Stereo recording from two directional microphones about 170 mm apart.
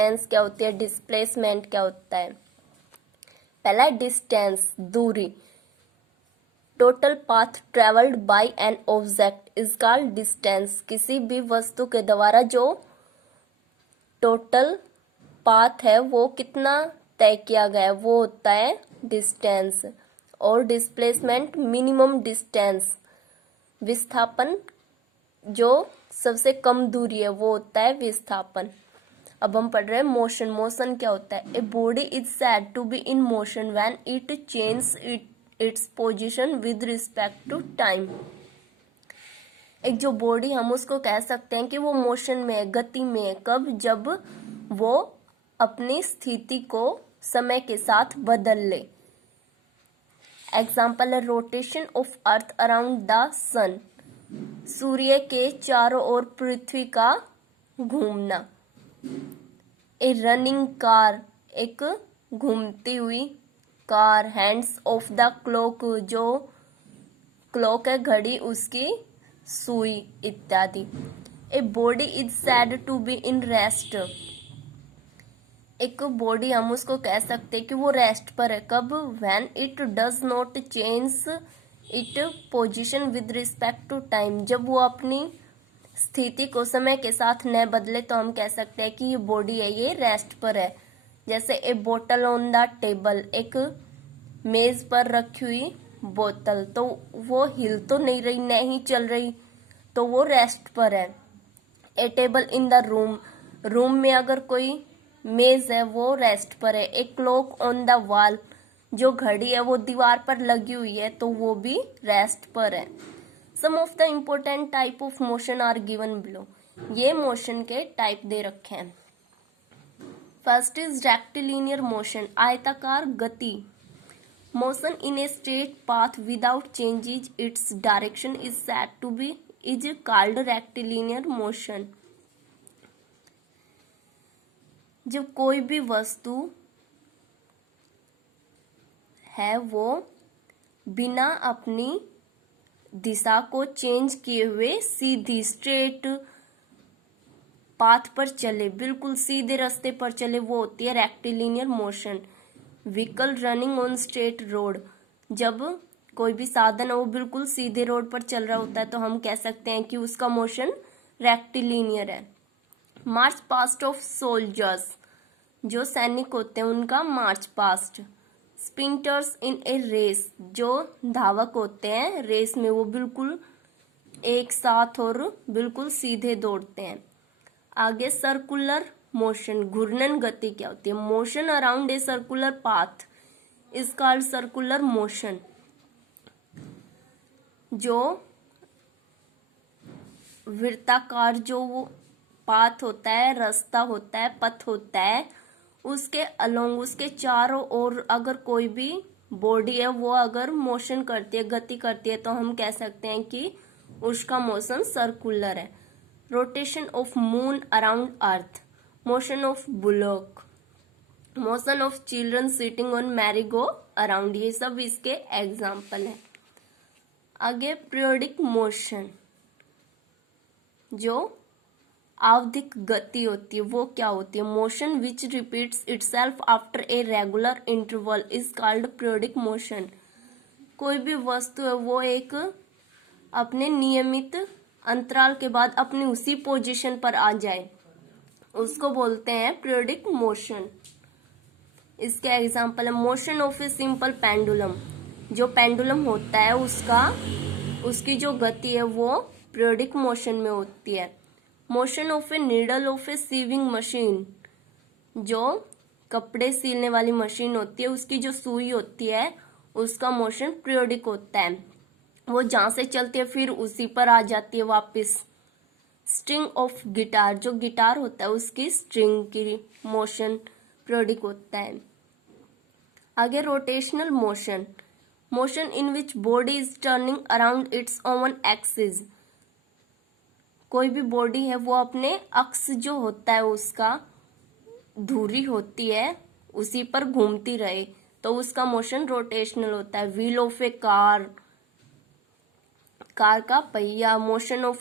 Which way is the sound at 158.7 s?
15° right (ahead or behind).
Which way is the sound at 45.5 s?
15° right (ahead or behind).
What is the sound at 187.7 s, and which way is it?
A woman's voice, 15° right (ahead or behind).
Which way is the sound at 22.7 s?
25° right (ahead or behind).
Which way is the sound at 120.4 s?
20° right (ahead or behind).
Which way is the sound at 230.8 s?
15° right (ahead or behind).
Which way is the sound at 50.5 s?
20° right (ahead or behind).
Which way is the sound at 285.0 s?
15° right (ahead or behind).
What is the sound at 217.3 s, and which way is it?
Speech, 20° right (ahead or behind).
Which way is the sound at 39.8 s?
15° right (ahead or behind).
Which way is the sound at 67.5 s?
15° right (ahead or behind).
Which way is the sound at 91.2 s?
15° right (ahead or behind).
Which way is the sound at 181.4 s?
15° right (ahead or behind).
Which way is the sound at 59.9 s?
20° right (ahead or behind).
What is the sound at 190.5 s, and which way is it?
A woman's voice, 20° right (ahead or behind).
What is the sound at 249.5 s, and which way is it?
A woman's voice, 15° right (ahead or behind).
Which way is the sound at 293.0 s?
15° right (ahead or behind).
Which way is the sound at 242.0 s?
15° right (ahead or behind).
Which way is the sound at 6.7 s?
20° right (ahead or behind).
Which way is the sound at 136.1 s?
15° right (ahead or behind).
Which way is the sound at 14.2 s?
25° right (ahead or behind).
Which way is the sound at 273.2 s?
15° right (ahead or behind).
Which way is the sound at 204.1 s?
15° right (ahead or behind).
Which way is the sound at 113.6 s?
15° right (ahead or behind).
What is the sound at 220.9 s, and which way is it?
A woman's voice, 20° right (ahead or behind).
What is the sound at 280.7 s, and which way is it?
A woman's voice, 15° right (ahead or behind).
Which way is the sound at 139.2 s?
20° right (ahead or behind).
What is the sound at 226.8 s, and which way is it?
Speech, 15° right (ahead or behind).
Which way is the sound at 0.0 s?
20° right (ahead or behind).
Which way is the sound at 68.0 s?
20° right (ahead or behind).